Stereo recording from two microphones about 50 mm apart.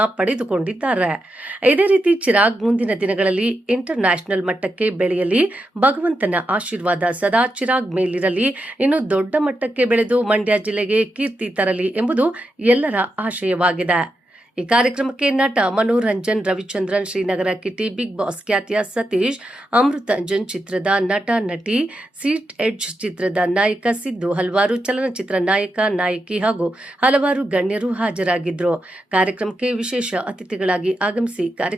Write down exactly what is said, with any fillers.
ಪಡೆದುಕೊಂಡಿದ್ದಾರೆ. ಇದೇ ರೀತಿ ಚಿರಾಗ್ ಮುಂದಿನ ದಿನಗಳಲ್ಲಿ ಇಂಟರ್ ನ್ಯಾಷನಲ್ ಮಟ್ಟಕ್ಕೆ ಬೆಳೆಯಲಿ, ಭಗವಂತನ ಆಶೀರ್ವಾದ ಸದಾ ಚಿರಾಗ್ ಮೇಲಿರಲಿ, ಇನ್ನು ದೊಡ್ಡ ಮಟ್ಟಕ್ಕೆ ಬೆಳೆದು ಮಂಡ್ಯ ಜಿಲ್ಲೆಗೆ ಕೀರ್ತಿ ತರಲಿ ಎಂಬುದು ಎಲ್ಲರ ಆಶಯವಾಗಿದೆ. ಈ ಕಾರ್ಯಕ್ರಮಕ್ಕೆ ನಟ ಮನೋರಂಜನ್, ರವಿಚಂದ್ರನ್, ಶ್ರೀನಗರ ಕಿಟಿ, ಬಿಗ್ ಬಾಸ್ ಖ್ಯಾತಿಯ ಸತೀಶ್, ಅಮೃತಾಂಜನ್ ಚಿತ್ರದ ನಟ ನಟಿ, ಸೀಟ್ ಎಡ್ಜ್ ಚಿತ್ರದ ನಾಯಕ ಸಿದ್ದು, ಹಲವಾರು ಚಲನಚಿತ್ರ ನಾಯಕ ನಾಯಕಿ ಹಾಗೂ ಹಲವಾರು ಗಣ್ಯರು ಹಾಜರಾಗಿದ್ದರು. ಕಾರ್ಯಕ್ರಮಕ್ಕೆ ವಿಶೇಷ ಅತಿಥಿಗಳಾಗಿ ಆಗಮಿಸಿ ಕಾರ್ಯಕ್ರಮ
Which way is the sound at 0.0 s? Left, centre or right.
Right.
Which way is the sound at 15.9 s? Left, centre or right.
Right.